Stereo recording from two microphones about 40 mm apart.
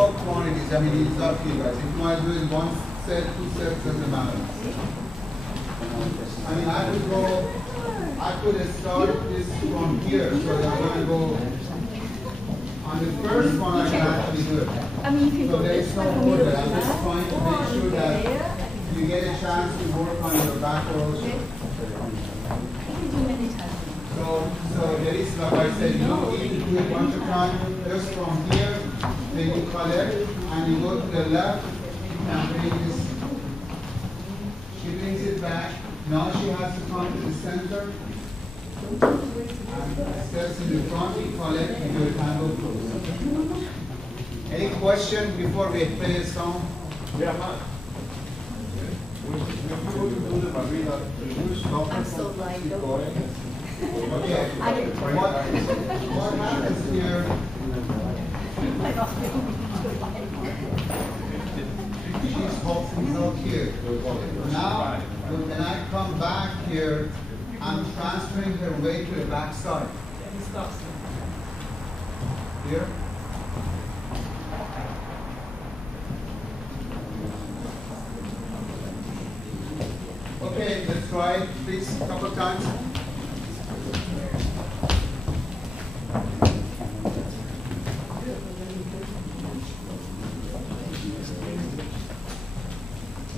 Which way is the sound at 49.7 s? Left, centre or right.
Centre.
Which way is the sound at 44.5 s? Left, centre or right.
Centre.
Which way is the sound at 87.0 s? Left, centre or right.
Centre.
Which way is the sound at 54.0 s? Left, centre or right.
Centre.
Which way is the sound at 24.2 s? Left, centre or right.
Centre.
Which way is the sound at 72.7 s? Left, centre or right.
Centre.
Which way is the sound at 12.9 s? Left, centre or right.
Centre.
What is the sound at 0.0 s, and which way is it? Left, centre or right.
Speech, centre.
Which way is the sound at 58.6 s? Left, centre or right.
Centre.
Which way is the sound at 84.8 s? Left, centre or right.
Centre.